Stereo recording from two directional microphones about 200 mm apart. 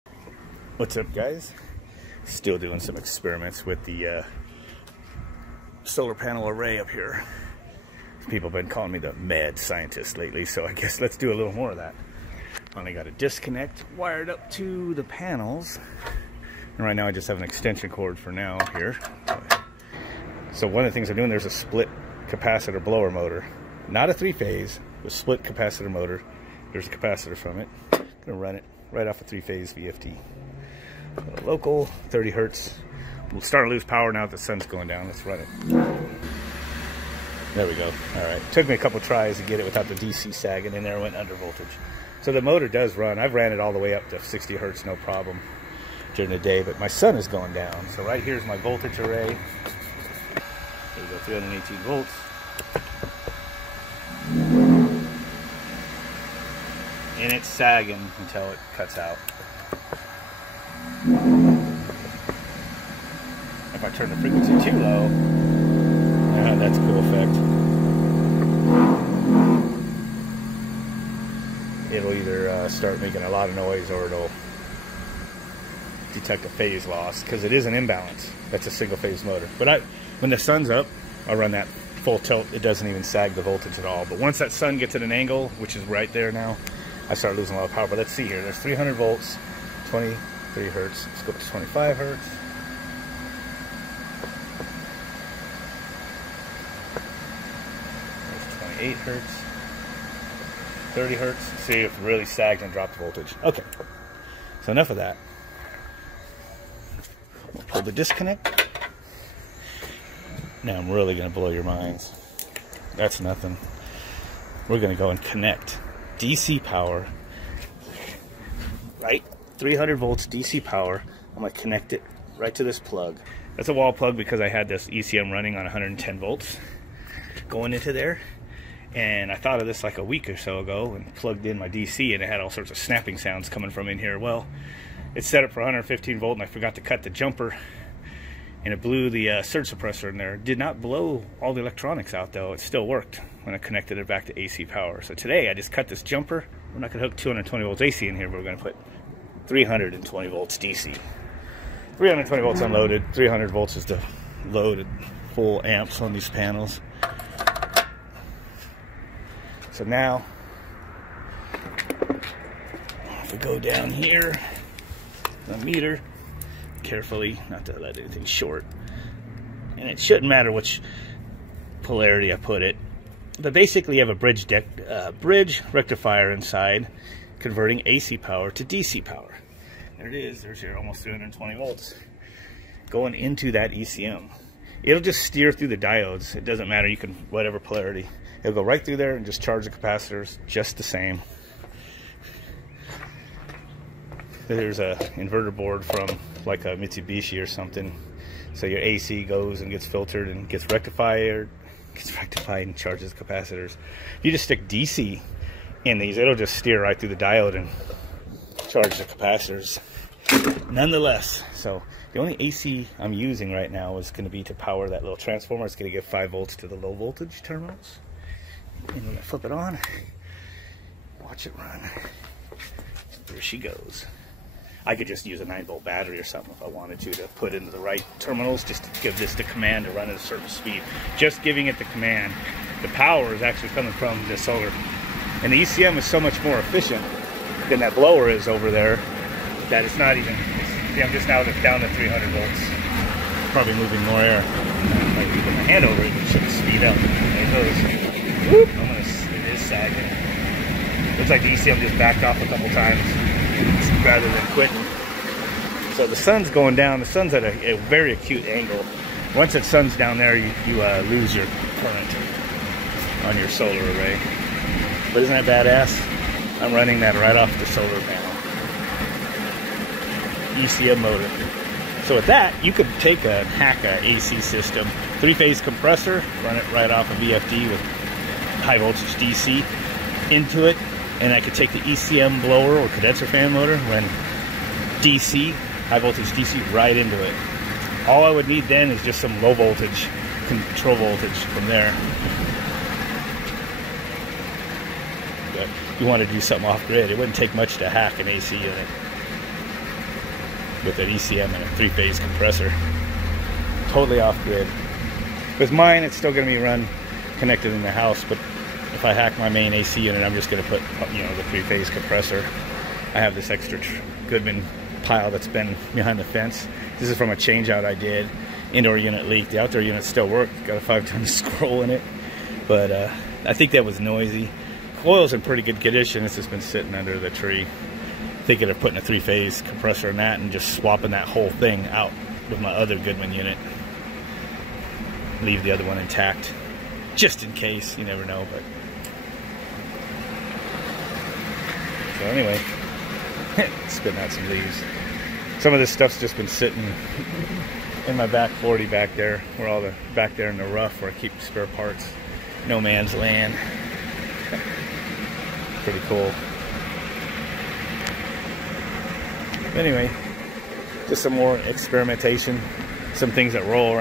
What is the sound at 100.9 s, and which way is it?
Speech, 10° right (ahead or behind).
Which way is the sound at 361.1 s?
20° right (ahead or behind).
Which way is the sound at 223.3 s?
5° right (ahead or behind).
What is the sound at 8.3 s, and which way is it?
Speech, 15° right (ahead or behind).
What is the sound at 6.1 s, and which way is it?
Speech, 15° right (ahead or behind).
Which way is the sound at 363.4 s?
5° right (ahead or behind).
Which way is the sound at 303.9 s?
25° right (ahead or behind).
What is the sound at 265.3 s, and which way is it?
Speech, 25° right (ahead or behind).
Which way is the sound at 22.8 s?
15° right (ahead or behind).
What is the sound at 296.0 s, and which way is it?
Speech, 30° right (ahead or behind).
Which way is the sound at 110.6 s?
30° right (ahead or behind).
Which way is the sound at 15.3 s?
15° left (ahead or behind).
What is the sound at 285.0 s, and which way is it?
Speech, 30° right (ahead or behind).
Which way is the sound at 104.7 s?
35° right (ahead or behind).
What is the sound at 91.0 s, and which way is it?
Speech, 20° right (ahead or behind).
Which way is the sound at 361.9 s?
10° right (ahead or behind).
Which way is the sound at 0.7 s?
20° right (ahead or behind).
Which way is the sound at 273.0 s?
25° right (ahead or behind).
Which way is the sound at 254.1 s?
20° right (ahead or behind).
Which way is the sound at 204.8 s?
15° right (ahead or behind).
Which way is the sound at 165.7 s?
45° right (ahead or behind).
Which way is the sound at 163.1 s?
40° right (ahead or behind).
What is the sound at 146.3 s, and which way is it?
Speech, 5° left (ahead or behind).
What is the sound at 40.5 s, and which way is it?
Speech, 10° right (ahead or behind).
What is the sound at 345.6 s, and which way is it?
Speech, 15° right (ahead or behind).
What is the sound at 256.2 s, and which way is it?
Speech, 10° right (ahead or behind).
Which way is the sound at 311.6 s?
15° right (ahead or behind).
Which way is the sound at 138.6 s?
Centre (ahead or behind).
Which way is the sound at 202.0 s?
15° right (ahead or behind).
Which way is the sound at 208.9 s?
30° right (ahead or behind).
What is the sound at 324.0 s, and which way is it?
Speech, 35° right (ahead or behind).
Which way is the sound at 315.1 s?
20° right (ahead or behind).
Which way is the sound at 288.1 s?
30° right (ahead or behind).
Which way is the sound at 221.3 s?
20° right (ahead or behind).